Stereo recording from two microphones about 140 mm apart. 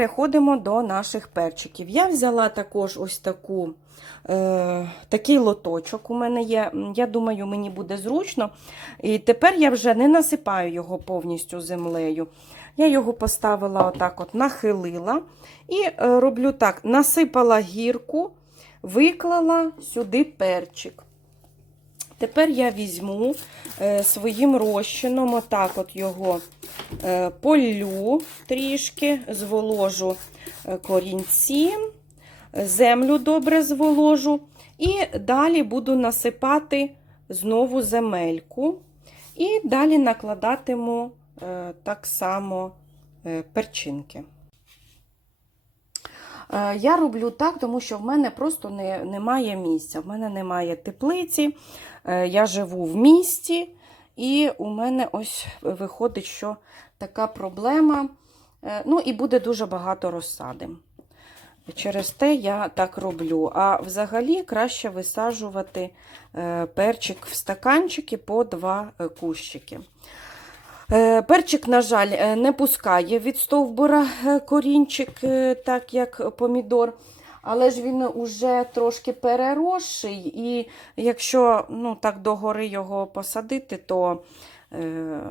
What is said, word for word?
Переходимо до наших перчиків. Я взяла також ось таку, е, такий лоточок у мене є. Я думаю, мені буде зручно. І тепер я вже не насипаю його повністю землею. Я його поставила отак от, нахилила. І е, роблю так, насипала гірку, виклала сюди перчик. Тепер я візьму е, своїм розчином, отак от його е, полю трішки, зволожу е, корінці, землю добре зволожу. І далі буду насипати знову земельку. І далі накладатиму е, так само е, перчинки. Я роблю так, тому що в мене просто не, немає місця. В мене немає теплиці, я живу в місті, і у мене ось виходить, що така проблема. Ну і буде дуже багато розсади. Через те я так роблю. А взагалі краще висаджувати перчик в стаканчики по два кущики. Перчик, на жаль, не пускає від стовбура корінчик, так як помідор, але ж він уже трошки переросший, і якщо ну, так догори його посадити, то е,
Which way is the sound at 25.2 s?
20° left (ahead or behind).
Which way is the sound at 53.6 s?
30° left (ahead or behind).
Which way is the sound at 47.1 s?
20° left (ahead or behind).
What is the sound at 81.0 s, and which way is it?
Speech, centre (ahead or behind).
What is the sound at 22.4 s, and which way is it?
Speech, 5° right (ahead or behind).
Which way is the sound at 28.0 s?
5° left (ahead or behind).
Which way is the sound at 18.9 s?
15° left (ahead or behind).